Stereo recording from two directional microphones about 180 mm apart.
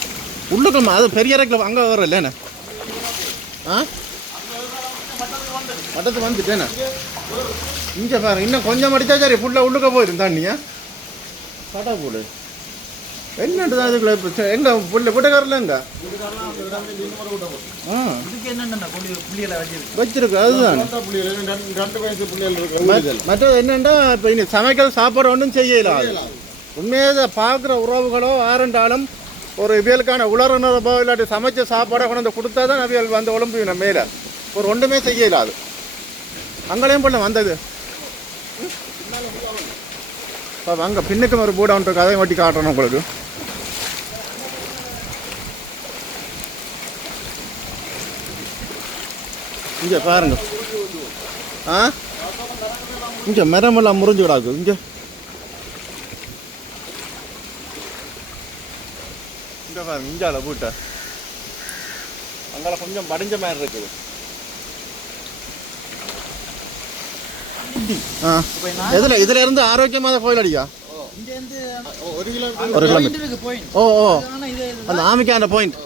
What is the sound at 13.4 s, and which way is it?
Speech, 10° right (ahead or behind).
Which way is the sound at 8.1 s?
10° right (ahead or behind).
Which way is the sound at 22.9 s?
60° right (ahead or behind).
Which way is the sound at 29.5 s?
15° right (ahead or behind).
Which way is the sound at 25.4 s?
50° right (ahead or behind).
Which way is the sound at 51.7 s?
15° right (ahead or behind).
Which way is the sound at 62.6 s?
5° right (ahead or behind).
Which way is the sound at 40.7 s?
10° right (ahead or behind).